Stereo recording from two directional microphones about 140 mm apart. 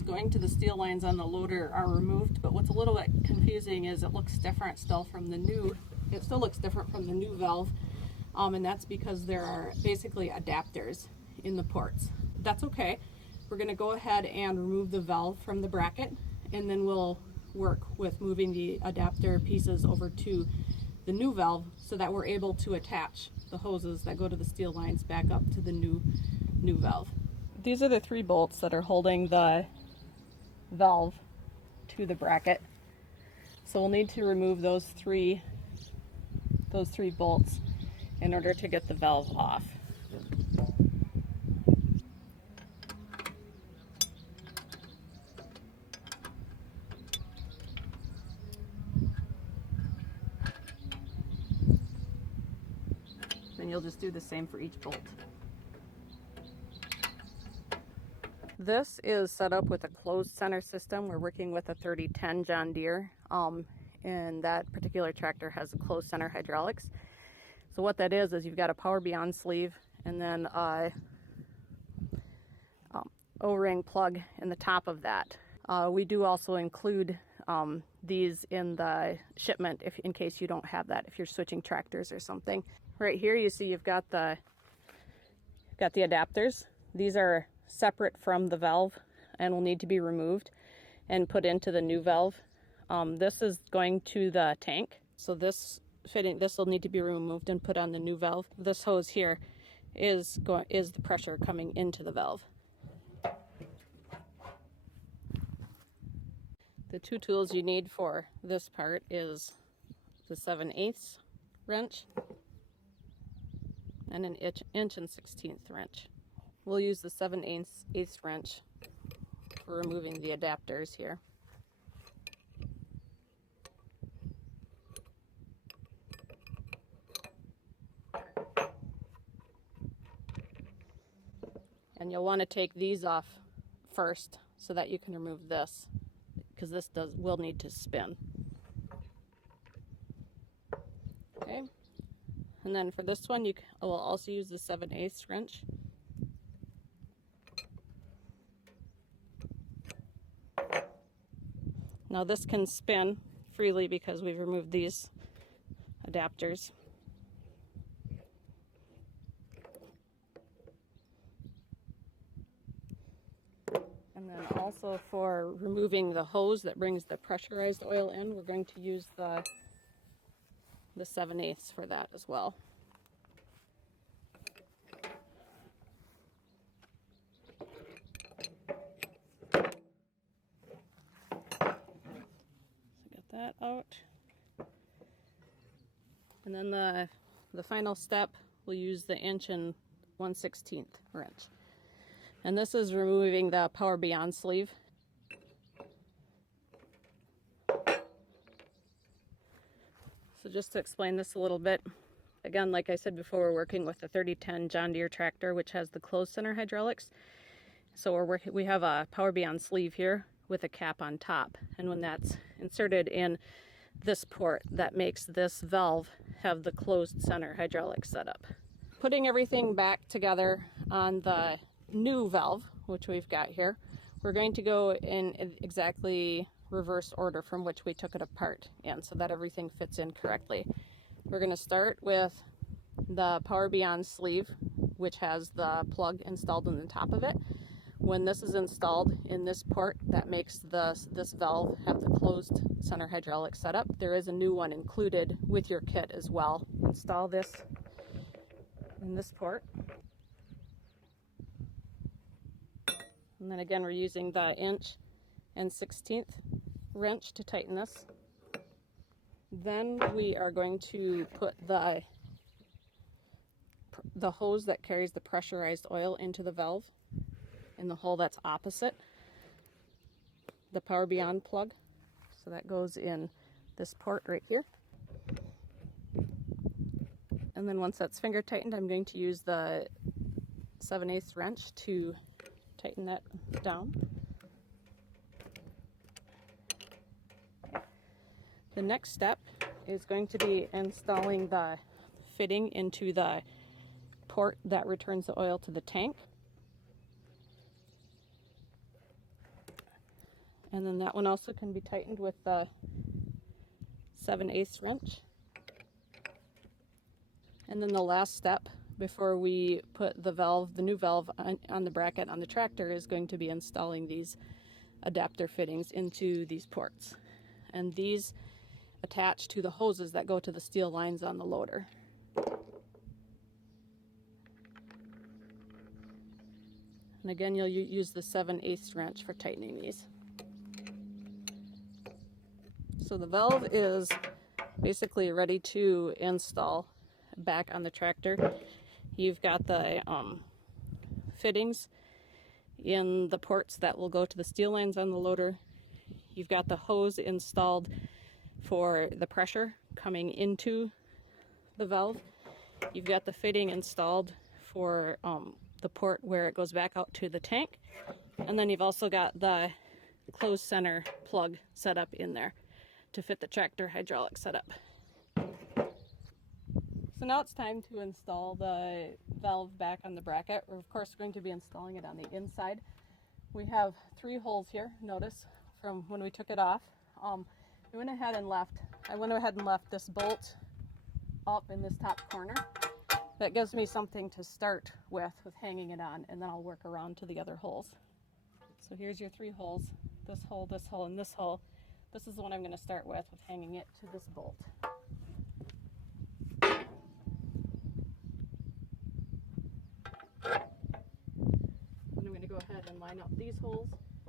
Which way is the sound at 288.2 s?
30° right (ahead or behind).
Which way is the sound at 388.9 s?
50° left (ahead or behind).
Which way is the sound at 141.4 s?
40° right (ahead or behind).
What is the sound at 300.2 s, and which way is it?
Speech, 35° right (ahead or behind).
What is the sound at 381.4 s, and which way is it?
Speech, 30° left (ahead or behind).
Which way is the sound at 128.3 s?
15° right (ahead or behind).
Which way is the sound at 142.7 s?
40° right (ahead or behind).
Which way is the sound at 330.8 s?
10° right (ahead or behind).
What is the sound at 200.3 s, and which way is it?
Speech, 40° right (ahead or behind).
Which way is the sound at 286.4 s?
15° right (ahead or behind).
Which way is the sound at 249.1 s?
20° right (ahead or behind).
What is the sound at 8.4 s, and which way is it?
Speech, centre (ahead or behind).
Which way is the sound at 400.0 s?
Centre (ahead or behind).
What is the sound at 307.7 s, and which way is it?
Speech, 35° right (ahead or behind).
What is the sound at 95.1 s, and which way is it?
Speech, 40° right (ahead or behind).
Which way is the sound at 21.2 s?
Centre (ahead or behind).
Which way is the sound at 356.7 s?
50° right (ahead or behind).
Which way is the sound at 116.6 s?
25° right (ahead or behind).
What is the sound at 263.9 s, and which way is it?
Speech, 30° right (ahead or behind).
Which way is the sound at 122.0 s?
20° right (ahead or behind).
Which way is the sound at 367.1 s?
40° left (ahead or behind).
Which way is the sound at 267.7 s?
30° right (ahead or behind).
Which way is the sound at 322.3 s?
20° right (ahead or behind).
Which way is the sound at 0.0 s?
5° right (ahead or behind).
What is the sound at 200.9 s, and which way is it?
Speech, 5° right (ahead or behind).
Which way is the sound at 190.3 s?
30° right (ahead or behind).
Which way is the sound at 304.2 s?
40° right (ahead or behind).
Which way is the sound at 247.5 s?
Centre (ahead or behind).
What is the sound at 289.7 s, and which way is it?
Speech, 30° right (ahead or behind).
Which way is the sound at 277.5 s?
25° right (ahead or behind).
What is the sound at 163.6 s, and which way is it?
Speech, 15° right (ahead or behind).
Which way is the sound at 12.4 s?
Centre (ahead or behind).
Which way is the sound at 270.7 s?
40° right (ahead or behind).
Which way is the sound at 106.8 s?
50° right (ahead or behind).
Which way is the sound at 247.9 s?
40° right (ahead or behind).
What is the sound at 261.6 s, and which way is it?
Speech, 35° right (ahead or behind).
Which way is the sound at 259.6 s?
40° right (ahead or behind).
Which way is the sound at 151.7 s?
35° right (ahead or behind).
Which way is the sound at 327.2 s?
35° right (ahead or behind).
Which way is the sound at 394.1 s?
20° left (ahead or behind).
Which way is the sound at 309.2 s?
35° right (ahead or behind).